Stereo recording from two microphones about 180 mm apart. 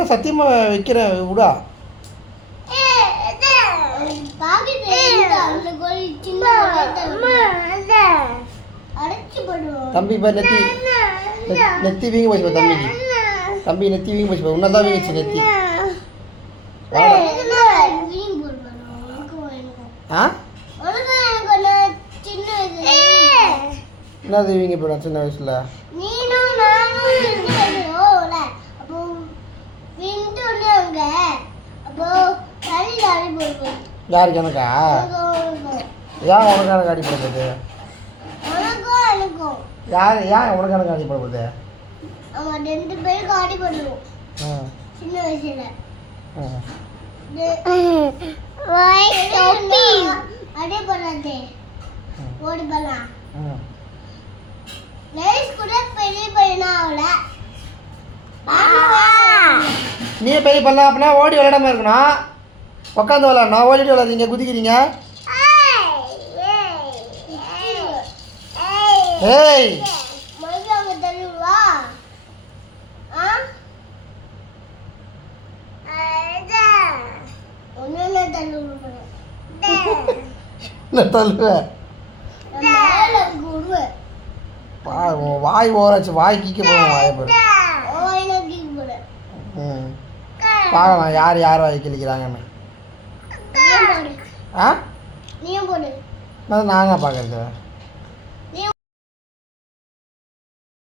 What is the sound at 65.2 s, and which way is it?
Babbling, 70° left (ahead or behind).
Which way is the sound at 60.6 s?
10° left (ahead or behind).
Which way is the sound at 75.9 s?
70° left (ahead or behind).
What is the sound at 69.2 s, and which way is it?
Speech, 20° left (ahead or behind).